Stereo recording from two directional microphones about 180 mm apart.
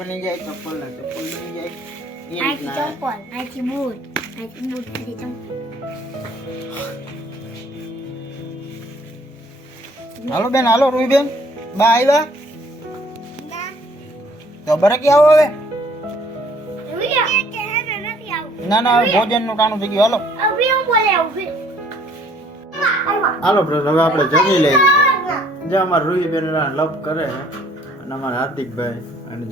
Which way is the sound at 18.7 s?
25° left (ahead or behind).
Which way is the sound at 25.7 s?
15° left (ahead or behind).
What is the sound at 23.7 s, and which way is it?
Speech, 10° left (ahead or behind).